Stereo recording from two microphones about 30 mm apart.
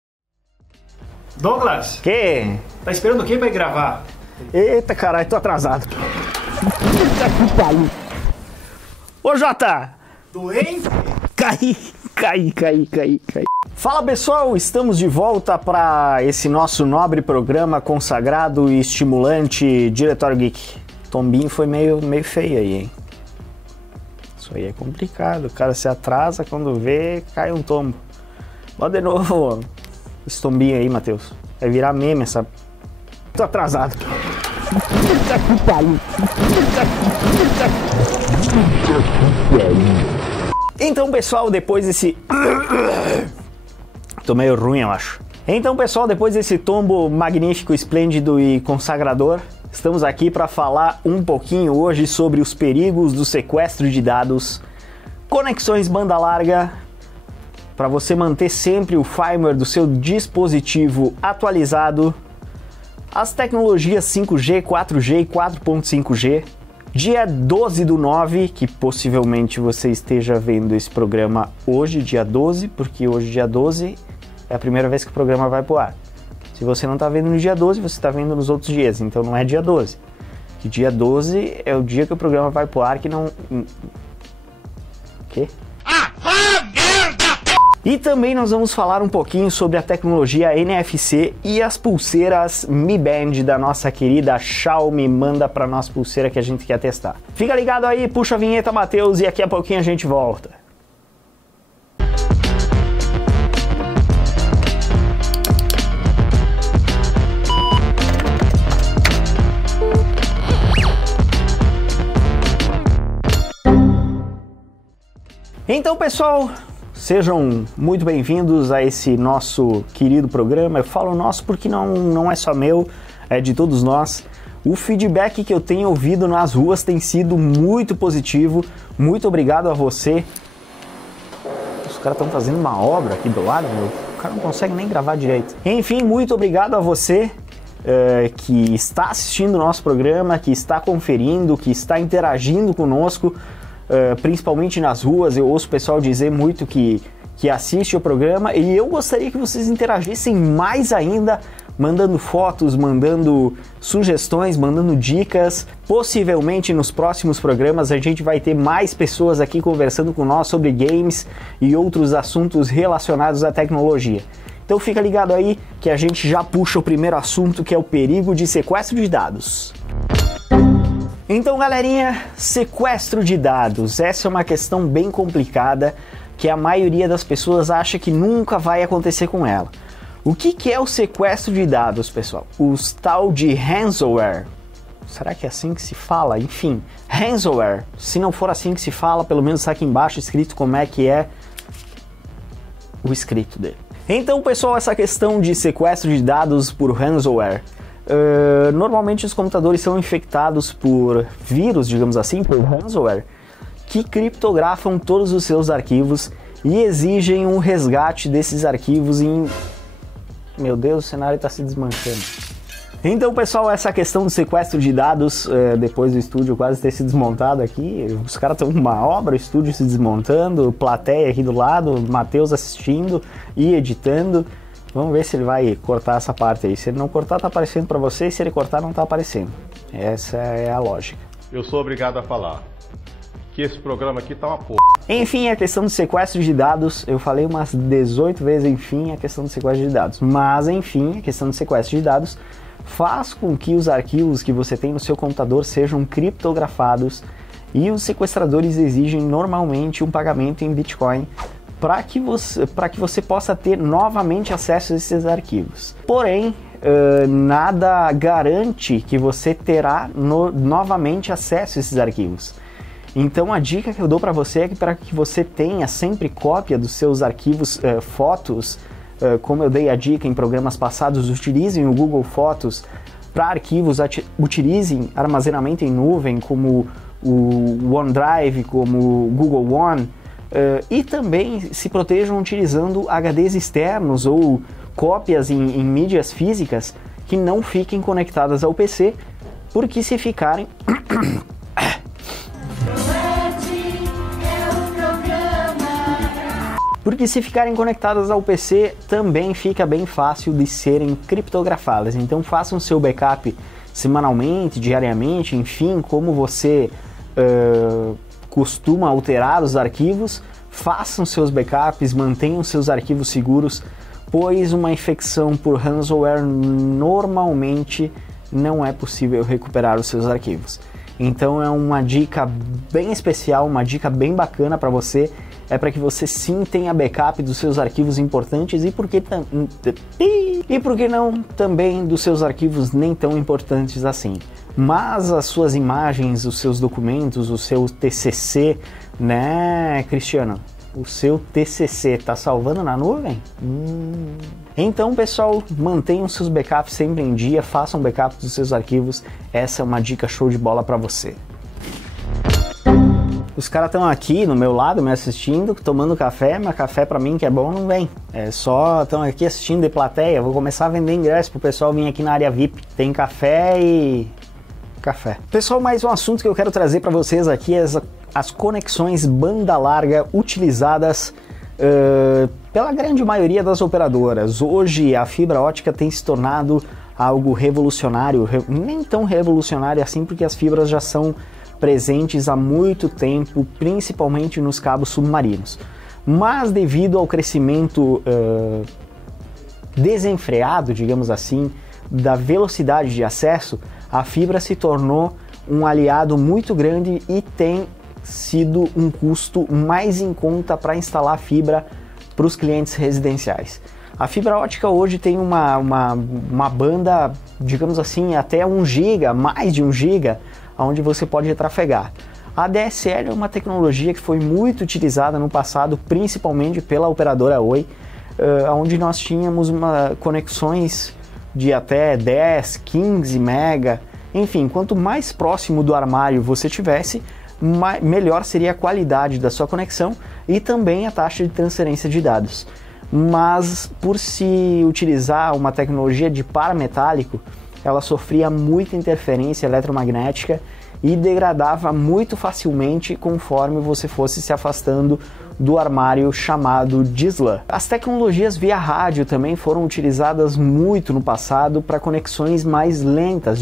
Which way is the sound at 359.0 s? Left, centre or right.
Centre.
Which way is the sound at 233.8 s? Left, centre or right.
Right.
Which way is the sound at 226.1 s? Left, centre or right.
Centre.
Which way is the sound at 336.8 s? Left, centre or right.
Centre.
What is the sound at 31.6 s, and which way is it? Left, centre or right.
Speech, centre.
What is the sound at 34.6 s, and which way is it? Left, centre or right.
Speech, centre.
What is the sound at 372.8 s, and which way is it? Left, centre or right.
Speech, centre.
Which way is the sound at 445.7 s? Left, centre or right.
Centre.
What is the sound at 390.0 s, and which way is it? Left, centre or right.
Speech, centre.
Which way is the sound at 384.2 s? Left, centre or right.
Centre.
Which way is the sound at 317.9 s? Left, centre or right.
Left.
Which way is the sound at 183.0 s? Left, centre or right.
Centre.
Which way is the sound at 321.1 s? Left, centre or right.
Centre.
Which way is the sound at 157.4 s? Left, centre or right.
Centre.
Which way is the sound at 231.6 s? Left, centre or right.
Right.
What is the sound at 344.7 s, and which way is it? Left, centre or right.
Speech, left.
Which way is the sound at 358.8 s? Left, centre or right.
Centre.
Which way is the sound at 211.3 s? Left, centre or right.
Left.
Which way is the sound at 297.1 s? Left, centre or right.
Centre.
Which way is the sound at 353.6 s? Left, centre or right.
Centre.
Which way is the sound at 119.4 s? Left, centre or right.
Left.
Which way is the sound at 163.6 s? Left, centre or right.
Centre.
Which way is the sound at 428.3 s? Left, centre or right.
Left.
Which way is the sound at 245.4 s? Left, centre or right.
Left.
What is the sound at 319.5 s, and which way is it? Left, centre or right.
Speech, centre.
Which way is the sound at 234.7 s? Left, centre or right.
Centre.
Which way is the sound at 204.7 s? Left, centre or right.
Centre.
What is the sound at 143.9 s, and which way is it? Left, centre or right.
Speech, centre.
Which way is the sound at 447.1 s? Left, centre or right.
Left.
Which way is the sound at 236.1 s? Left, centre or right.
Left.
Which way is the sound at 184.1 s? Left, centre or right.
Centre.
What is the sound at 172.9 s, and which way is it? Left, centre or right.
Speech, left.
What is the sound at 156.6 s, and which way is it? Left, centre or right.
Speech, left.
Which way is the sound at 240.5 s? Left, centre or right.
Centre.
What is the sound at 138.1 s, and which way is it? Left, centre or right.
Speech, left.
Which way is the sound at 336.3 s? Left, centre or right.
Left.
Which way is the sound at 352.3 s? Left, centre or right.
Centre.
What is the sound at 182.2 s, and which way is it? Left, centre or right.
Speech, left.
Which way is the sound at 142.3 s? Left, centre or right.
Left.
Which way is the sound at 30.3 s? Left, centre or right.
Left.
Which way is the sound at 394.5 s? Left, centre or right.
Left.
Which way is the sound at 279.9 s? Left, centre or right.
Centre.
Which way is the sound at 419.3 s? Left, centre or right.
Centre.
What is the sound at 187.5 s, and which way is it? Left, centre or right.
Speech, centre.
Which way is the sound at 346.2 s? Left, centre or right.
Left.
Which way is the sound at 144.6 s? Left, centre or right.
Left.